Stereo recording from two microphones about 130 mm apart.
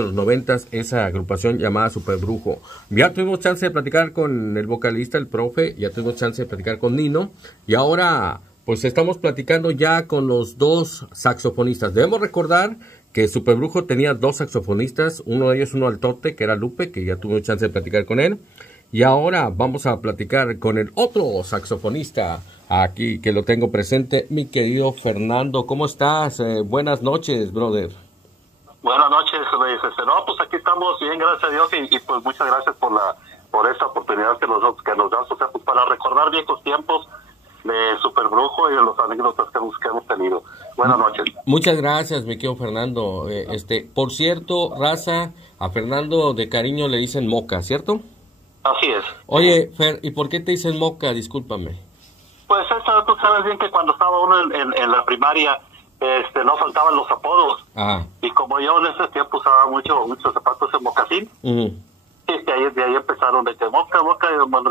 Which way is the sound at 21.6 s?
35° left (ahead or behind).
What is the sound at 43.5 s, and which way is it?
Speech, 50° left (ahead or behind).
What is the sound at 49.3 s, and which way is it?
Speech, 55° left (ahead or behind).